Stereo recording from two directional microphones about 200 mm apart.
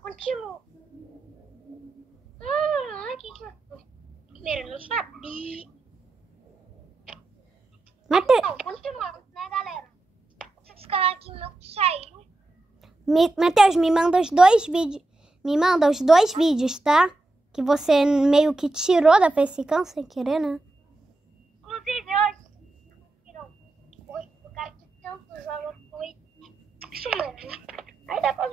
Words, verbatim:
Continua. Ah, que que foi? Primeiro, eu não sabia. Então, continuando, né, galera? Esse canal aqui meu saiu. Matheus, me manda os dois vídeos. Me manda os dois vídeos, tá? Que você meio que tirou da Facecam sem querer, né? Inclusive, hoje, tirou. Hoje, o cara que tanto joga foi isso mesmo. Aí depois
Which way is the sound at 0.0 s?
Centre (ahead or behind).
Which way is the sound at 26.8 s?
50° right (ahead or behind).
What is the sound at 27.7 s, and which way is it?
Speech, centre (ahead or behind).